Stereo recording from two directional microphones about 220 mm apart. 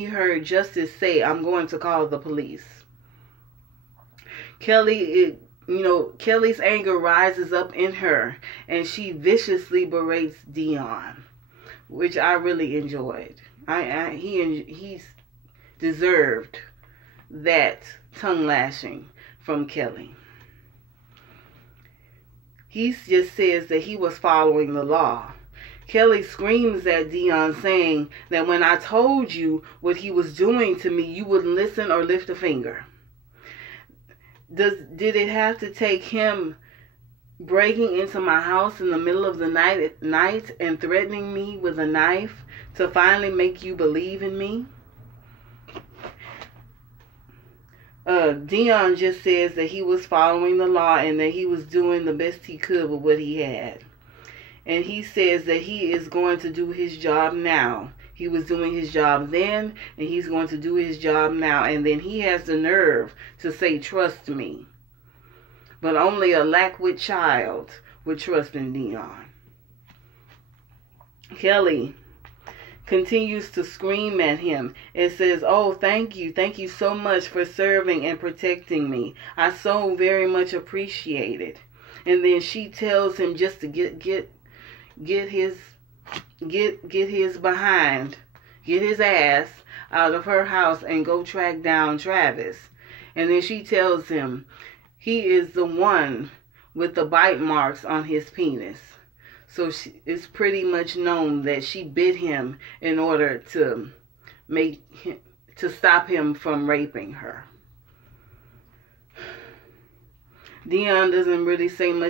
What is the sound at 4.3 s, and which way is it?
Speech, 20° right (ahead or behind).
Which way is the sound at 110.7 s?
20° right (ahead or behind).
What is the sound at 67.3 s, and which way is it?
Speech, 15° right (ahead or behind).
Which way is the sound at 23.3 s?
20° right (ahead or behind).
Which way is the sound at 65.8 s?
20° right (ahead or behind).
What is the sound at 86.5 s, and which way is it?
Speech, 20° right (ahead or behind).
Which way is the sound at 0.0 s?
20° right (ahead or behind).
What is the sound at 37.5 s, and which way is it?
Speech, 20° right (ahead or behind).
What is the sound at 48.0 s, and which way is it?
Speech, 20° right (ahead or behind).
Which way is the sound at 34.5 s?
20° right (ahead or behind).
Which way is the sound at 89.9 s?
15° right (ahead or behind).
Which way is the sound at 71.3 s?
20° right (ahead or behind).